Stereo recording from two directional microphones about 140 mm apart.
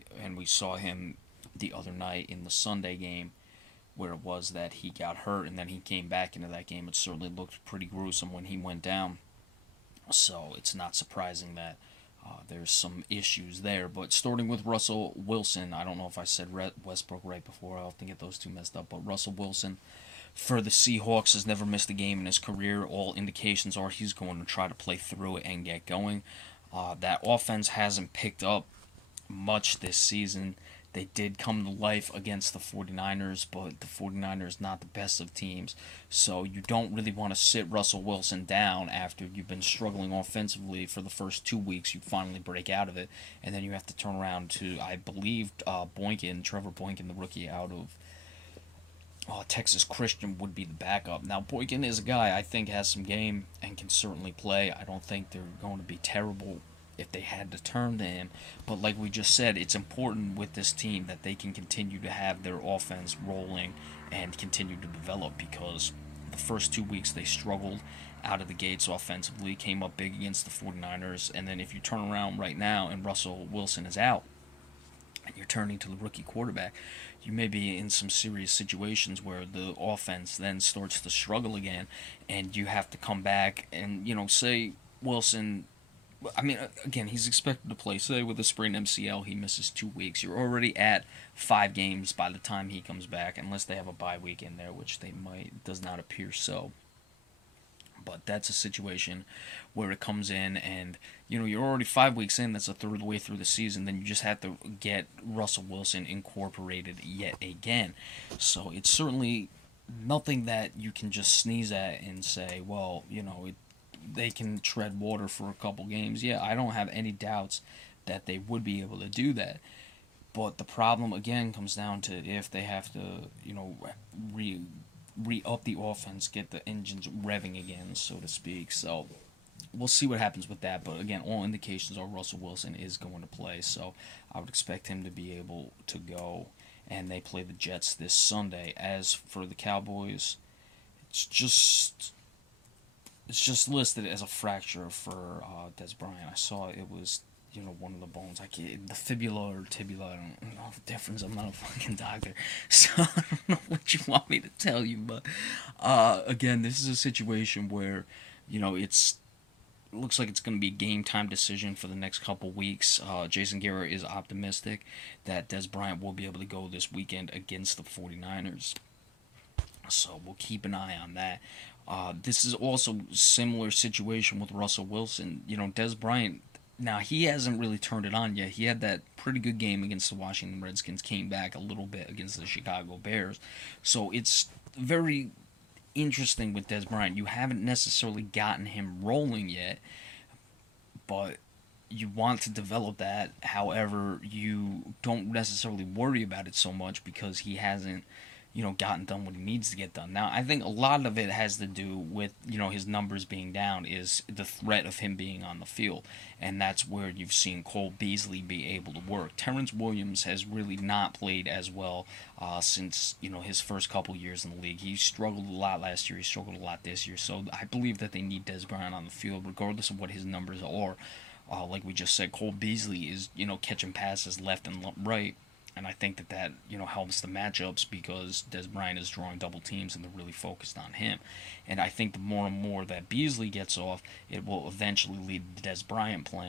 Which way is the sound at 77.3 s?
10° left (ahead or behind).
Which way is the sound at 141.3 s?
25° left (ahead or behind).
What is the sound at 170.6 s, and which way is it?
Speech, 25° left (ahead or behind).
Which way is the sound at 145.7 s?
25° left (ahead or behind).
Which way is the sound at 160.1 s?
10° left (ahead or behind).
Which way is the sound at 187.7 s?
10° left (ahead or behind).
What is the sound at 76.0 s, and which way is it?
Speech, 20° left (ahead or behind).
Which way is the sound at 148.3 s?
20° left (ahead or behind).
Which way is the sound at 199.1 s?
10° left (ahead or behind).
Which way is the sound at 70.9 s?
15° left (ahead or behind).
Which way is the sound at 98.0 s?
20° left (ahead or behind).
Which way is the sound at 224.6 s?
25° left (ahead or behind).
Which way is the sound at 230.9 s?
15° left (ahead or behind).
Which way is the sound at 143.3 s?
20° left (ahead or behind).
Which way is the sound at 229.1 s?
25° left (ahead or behind).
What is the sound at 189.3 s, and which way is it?
Speech, 10° left (ahead or behind).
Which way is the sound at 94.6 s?
30° left (ahead or behind).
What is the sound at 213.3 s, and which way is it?
Speech, 15° left (ahead or behind).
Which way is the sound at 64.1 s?
15° left (ahead or behind).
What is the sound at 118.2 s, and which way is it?
Speech, 20° left (ahead or behind).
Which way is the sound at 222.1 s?
20° left (ahead or behind).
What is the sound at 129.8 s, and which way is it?
Speech, 15° left (ahead or behind).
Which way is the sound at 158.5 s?
15° left (ahead or behind).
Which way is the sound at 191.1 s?
20° left (ahead or behind).